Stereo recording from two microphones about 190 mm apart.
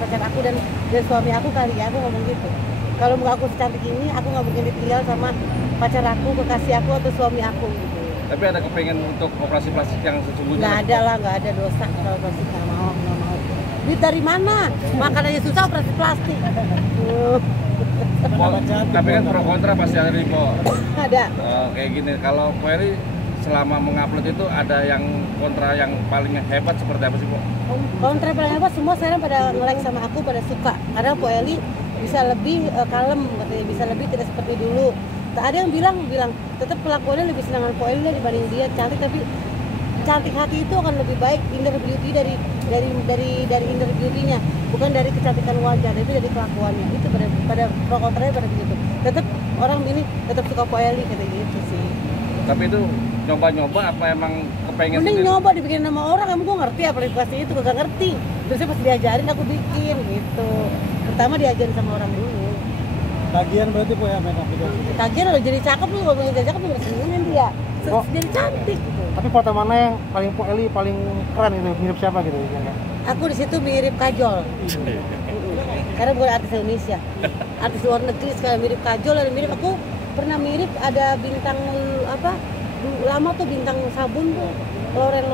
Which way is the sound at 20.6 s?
15° left (ahead or behind).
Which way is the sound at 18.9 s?
60° left (ahead or behind).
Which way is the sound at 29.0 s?
15° left (ahead or behind).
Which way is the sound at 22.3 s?
60° left (ahead or behind).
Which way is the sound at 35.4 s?
20° left (ahead or behind).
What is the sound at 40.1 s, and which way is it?
Speech, 25° left (ahead or behind).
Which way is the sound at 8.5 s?
60° left (ahead or behind).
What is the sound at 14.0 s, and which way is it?
Speech, 15° left (ahead or behind).